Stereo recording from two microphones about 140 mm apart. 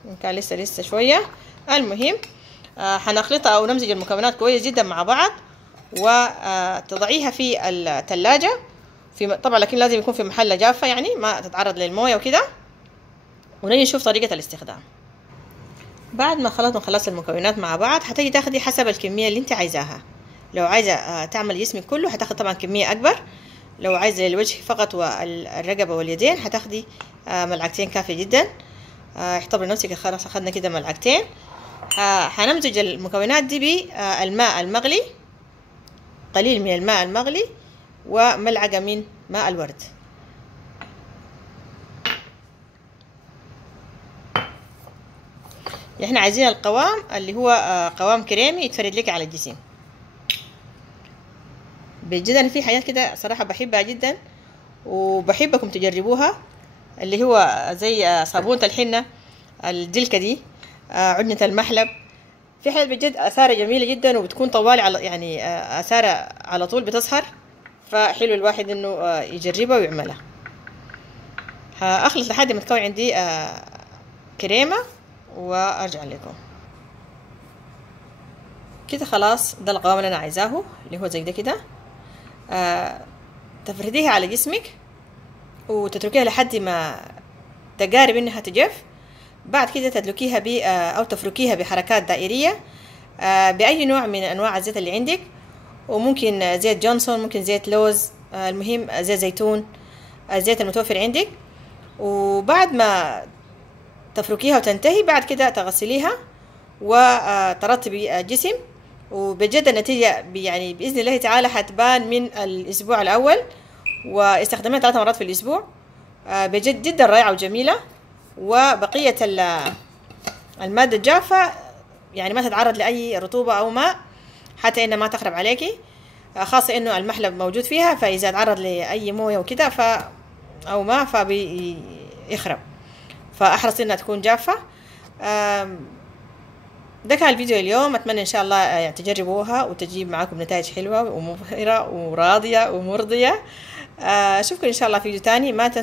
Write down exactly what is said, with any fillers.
كان لسه لسه شويه. المهم آه حنخلطها او نمزج المكونات كويس جدا مع بعض، وتضعيها في الثلاجه في طبعا، لكن لازم يكون في محله جافه يعني ما تتعرض للمويه وكده. ونجي نشوف طريقه الاستخدام. بعد ما خلطنا خلصت المكونات مع بعض، هتيجي تاخدي حسب الكميه اللي انت عايزاها. لو عايزه تعمل جسمك كله هتاخد طبعا كميه اكبر، لو عايزه للوجه فقط والرقبه واليدين هتاخدي ملعقتين كافيه جدا. اعتبري نفسك خلاص اخذنا كده ملعقتين. هنمزج المكونات دي بالماء المغلي، قليل من الماء المغلي وملعقه من ماء الورد. احنا عايزين القوام اللي هو قوام كريمي يتفرد لك على الجسم. بجد انا في حاجات كده صراحه بحبها جدا وبحبكم تجربوها، اللي هو زي صابونه الحنه، الدلكه دي، عدنه المحلب. في حاجات بجد اثارها جميله جدا وبتكون طوالي على يعني اثارها على طول بتظهر، فحلو الواحد انه يجربها ويعملها. هاخلط لحد ما تكون عندي كريمه وارجع لكم. كده خلاص ده القوام اللي انا عايزاه، اللي هو زي ده كده. آه تفرديها على جسمك وتتركيها لحد ما تقارب انها تجف. بعد كده تدلكيها ب او تفركيها بحركات دائريه آه باي نوع من انواع الزيت اللي عندك، وممكن زيت جونسون، ممكن زيت لوز، آه المهم زيت زيتون، الزيت المتوفر عندك. وبعد ما تفركيها وتنتهي بعد كده تغسليها وترطبي الجسم، وبجد النتيجة يعني بإذن الله تعالى حتبان من الأسبوع الأول، واستخدمها ثلاث مرات في الأسبوع. بجد جدا رائعة وجميلة، وبقية المادة الجافة يعني ما تتعرض لأي رطوبة أو ماء حتى إنها ما تخرب عليكي، خاصة إنه المحلب موجود فيها، فإذا تعرض لأي موية وكده ف أو ماء فبيخرب، فأحرص إنها تكون جافة. ده كان الفيديو اليوم، أتمنى إن شاء الله يعني تجربوها وتجيب معاكم نتائج حلوة ومبهرة وراضية ومرضية. أشوفكم إن شاء الله في فيديو تاني. ما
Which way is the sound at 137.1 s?
Centre (ahead or behind).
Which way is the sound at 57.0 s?
10° left (ahead or behind).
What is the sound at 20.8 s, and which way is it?
Speech, 5° left (ahead or behind).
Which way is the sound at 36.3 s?
15° left (ahead or behind).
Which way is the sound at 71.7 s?
10° left (ahead or behind).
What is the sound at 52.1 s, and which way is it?
Speech, 20° left (ahead or behind).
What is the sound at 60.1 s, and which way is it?
A woman's voice, 15° left (ahead or behind).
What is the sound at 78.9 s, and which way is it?
A woman's voice, centre (ahead or behind).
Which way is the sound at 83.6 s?
Centre (ahead or behind).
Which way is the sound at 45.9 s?
5° right (ahead or behind).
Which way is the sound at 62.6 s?
15° left (ahead or behind).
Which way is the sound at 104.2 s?
Centre (ahead or behind).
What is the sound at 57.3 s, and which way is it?
A woman's voice, 5° right (ahead or behind).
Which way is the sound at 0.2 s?
15° left (ahead or behind).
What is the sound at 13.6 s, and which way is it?
A woman's voice, centre (ahead or behind).